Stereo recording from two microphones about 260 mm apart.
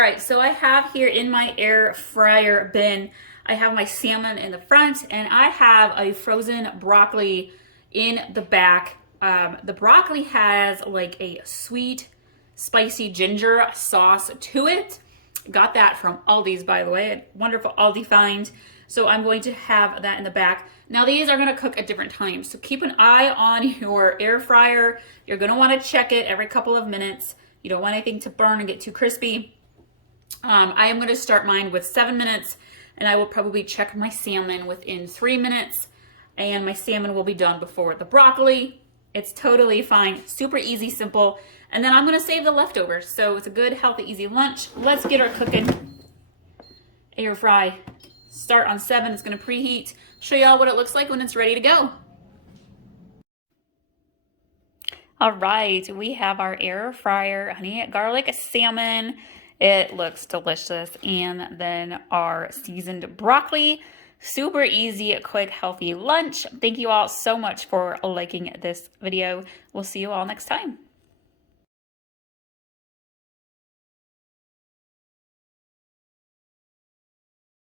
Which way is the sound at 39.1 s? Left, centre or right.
Right.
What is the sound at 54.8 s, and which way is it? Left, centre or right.
A woman's voice, centre.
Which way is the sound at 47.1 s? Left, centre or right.
Right.